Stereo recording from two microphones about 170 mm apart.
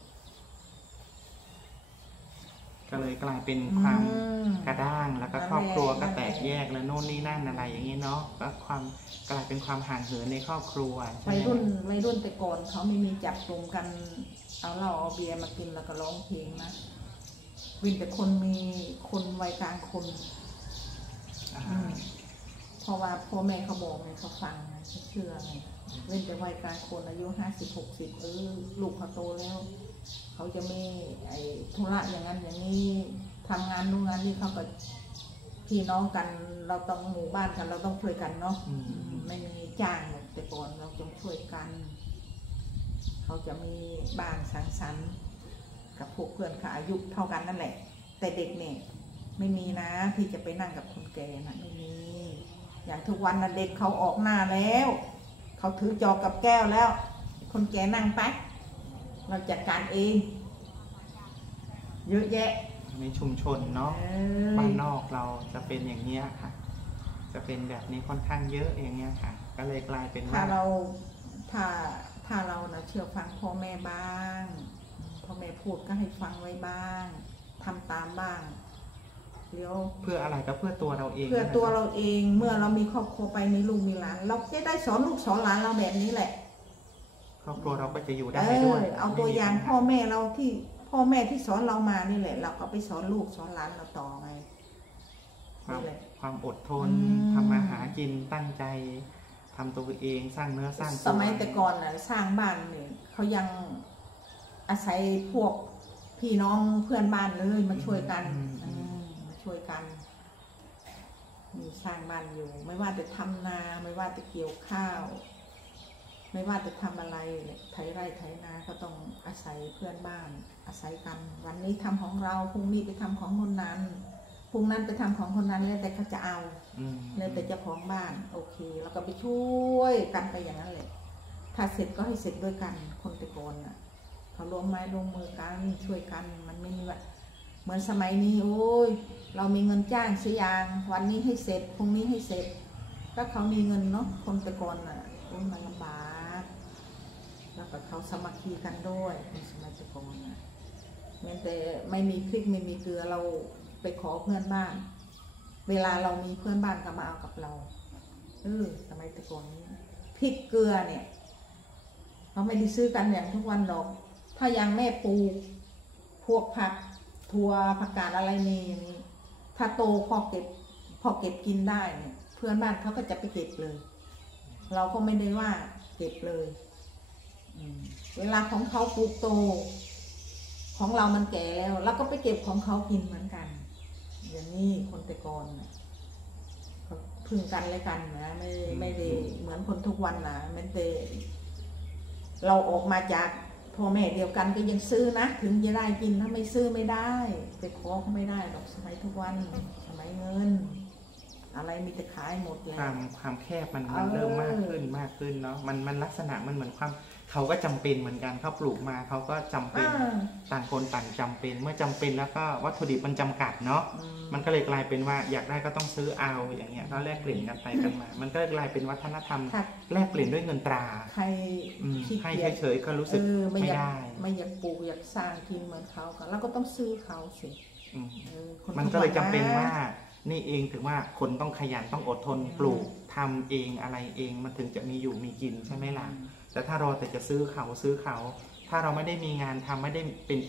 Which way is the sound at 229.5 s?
10° right (ahead or behind).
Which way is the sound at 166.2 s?
20° left (ahead or behind).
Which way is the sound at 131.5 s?
20° left (ahead or behind).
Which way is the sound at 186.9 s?
25° left (ahead or behind).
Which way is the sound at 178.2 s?
25° left (ahead or behind).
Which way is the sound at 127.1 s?
20° left (ahead or behind).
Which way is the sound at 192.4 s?
25° left (ahead or behind).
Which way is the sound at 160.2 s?
20° left (ahead or behind).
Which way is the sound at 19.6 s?
20° left (ahead or behind).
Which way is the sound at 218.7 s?
10° right (ahead or behind).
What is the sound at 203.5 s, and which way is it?
Speech, 10° right (ahead or behind).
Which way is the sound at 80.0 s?
10° right (ahead or behind).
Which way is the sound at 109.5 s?
25° left (ahead or behind).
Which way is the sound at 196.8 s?
25° left (ahead or behind).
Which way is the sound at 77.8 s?
20° left (ahead or behind).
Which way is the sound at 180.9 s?
25° left (ahead or behind).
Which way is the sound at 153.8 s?
20° left (ahead or behind).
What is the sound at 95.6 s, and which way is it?
Speech, 10° right (ahead or behind).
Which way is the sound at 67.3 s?
10° right (ahead or behind).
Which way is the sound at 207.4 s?
10° right (ahead or behind).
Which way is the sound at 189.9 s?
20° left (ahead or behind).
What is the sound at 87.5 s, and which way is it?
Speech, 10° right (ahead or behind).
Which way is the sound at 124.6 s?
25° left (ahead or behind).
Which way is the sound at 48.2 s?
20° left (ahead or behind).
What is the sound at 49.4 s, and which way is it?
Speech, 20° left (ahead or behind).